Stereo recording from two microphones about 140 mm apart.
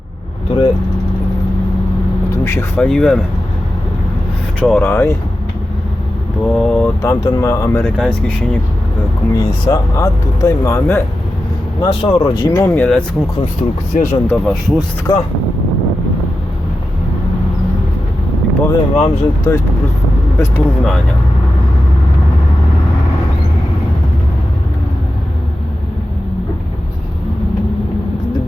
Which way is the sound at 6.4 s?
5° left (ahead or behind).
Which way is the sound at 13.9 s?
65° left (ahead or behind).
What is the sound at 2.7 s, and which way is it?
Speech, 5° left (ahead or behind).